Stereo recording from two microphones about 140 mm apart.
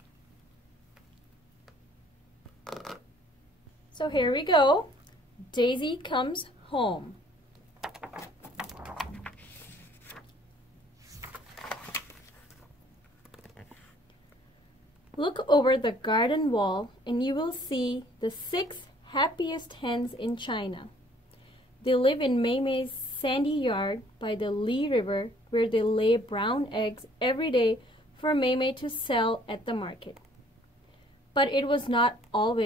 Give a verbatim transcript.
So here we go. Daisy comes home. Look over the garden wall and you will see the six happiest hens in China. They live in Mei Mei's sandy yard by the Li River, where they lay brown eggs every day for Mei Mei to sell at the market. But it was not always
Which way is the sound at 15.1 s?
35° left (ahead or behind).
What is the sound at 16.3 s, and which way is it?
A woman's voice, 30° left (ahead or behind).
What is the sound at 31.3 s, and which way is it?
A woman's voice, 35° left (ahead or behind).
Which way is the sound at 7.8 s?
5° right (ahead or behind).